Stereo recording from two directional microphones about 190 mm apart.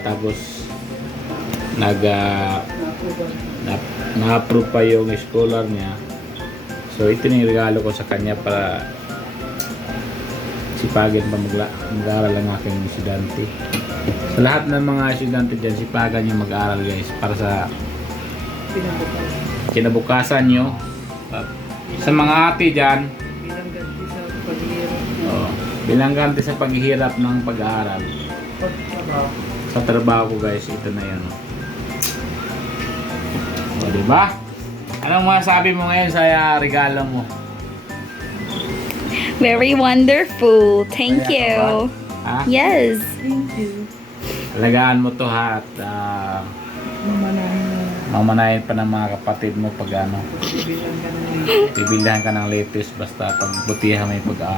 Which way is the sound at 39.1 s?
Centre (ahead or behind).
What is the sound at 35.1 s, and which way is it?
Speech, 25° right (ahead or behind).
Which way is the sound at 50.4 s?
5° right (ahead or behind).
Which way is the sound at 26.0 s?
15° right (ahead or behind).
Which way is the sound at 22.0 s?
Centre (ahead or behind).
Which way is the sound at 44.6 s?
15° right (ahead or behind).